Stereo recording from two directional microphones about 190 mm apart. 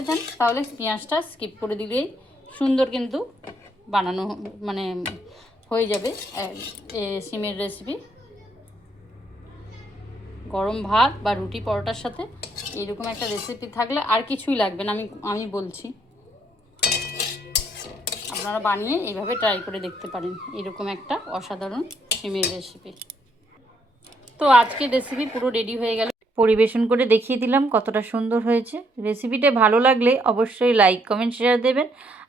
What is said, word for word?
চান তাহলে পেঁয়াজটা স্কিপ করে দিলেই সুন্দর কিন্তু বানানো মানে হয়ে যাবে সিমের রেসিপি। গরম ভাত বা রুটি পরোটার সাথে এইরকম একটা রেসিপি থাকলে আর কিছুই লাগবে না, আমি আমি বলছি। আপনারা বানিয়ে এইভাবে ট্রাই করে দেখতে পারেন, এরকম একটা অসাধারণ সিমের রেসিপি। তো আজকের রেসিপি পুরো রেডি হয়ে গেল, পরিবেশন করে দেখিয়ে দিলাম কতটা সুন্দর হয়েছে। রেসিপিটা ভালো লাগলে অবশ্যই লাইক কমেন্ট শেয়ার দেবেন।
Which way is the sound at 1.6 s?
10° left (ahead or behind).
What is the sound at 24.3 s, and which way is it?
A woman's voice, 5° right (ahead or behind).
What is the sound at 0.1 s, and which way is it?
Speech, 15° left (ahead or behind).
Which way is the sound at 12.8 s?
15° left (ahead or behind).